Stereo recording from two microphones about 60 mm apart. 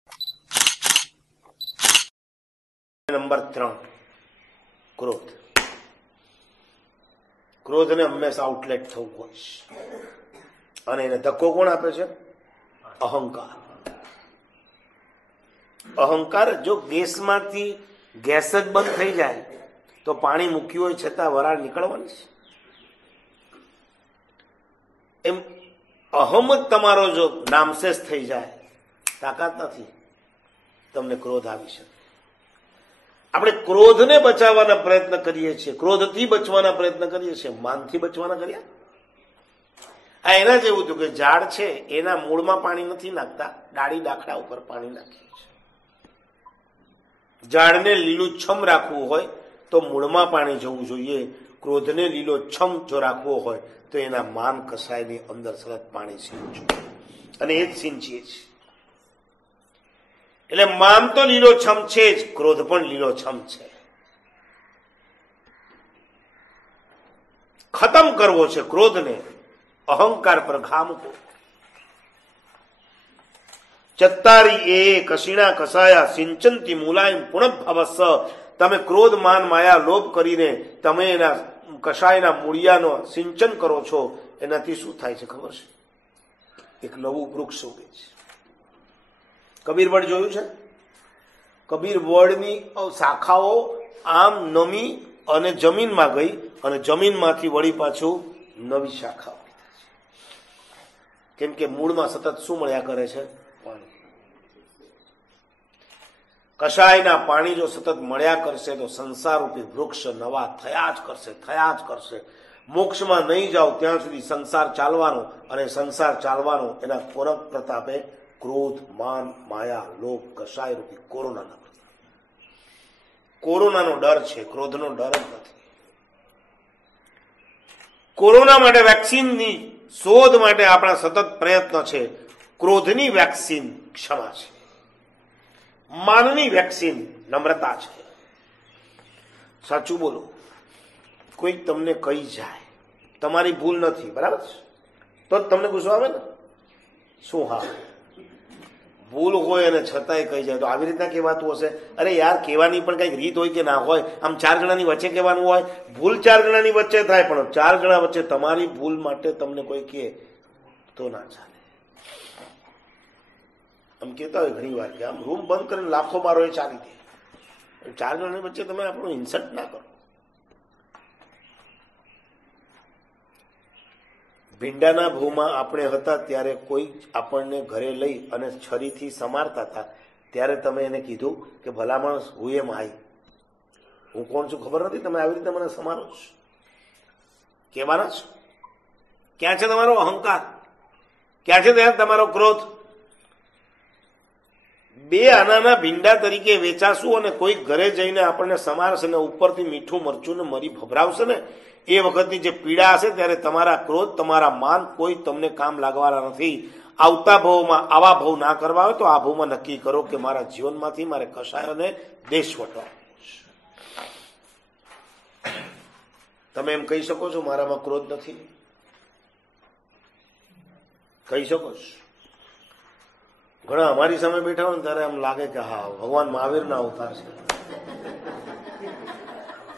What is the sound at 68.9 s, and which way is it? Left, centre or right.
A man's voice, centre.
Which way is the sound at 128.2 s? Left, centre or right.
Centre.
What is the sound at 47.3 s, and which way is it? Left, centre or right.
A man's voice, centre.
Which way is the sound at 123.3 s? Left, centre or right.
Centre.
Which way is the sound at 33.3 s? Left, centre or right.
Centre.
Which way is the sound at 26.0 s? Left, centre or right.
Centre.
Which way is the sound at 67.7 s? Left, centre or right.
Centre.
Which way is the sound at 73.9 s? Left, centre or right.
Centre.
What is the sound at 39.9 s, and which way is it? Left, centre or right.
A man's voice, centre.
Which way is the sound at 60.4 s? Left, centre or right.
Centre.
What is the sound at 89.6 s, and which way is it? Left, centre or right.
A man's voice, centre.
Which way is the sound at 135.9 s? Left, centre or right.
Centre.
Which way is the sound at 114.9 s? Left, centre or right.
Centre.